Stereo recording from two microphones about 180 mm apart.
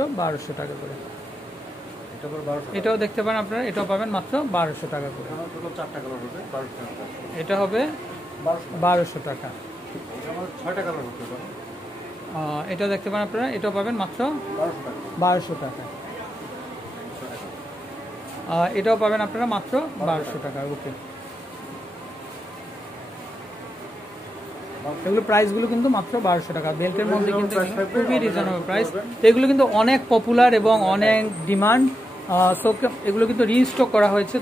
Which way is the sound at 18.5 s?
5° left (ahead or behind).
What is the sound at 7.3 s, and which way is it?
Speech, centre (ahead or behind).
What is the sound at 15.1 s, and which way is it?
A man's voice, 20° left (ahead or behind).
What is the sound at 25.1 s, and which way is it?
Speech, 15° left (ahead or behind).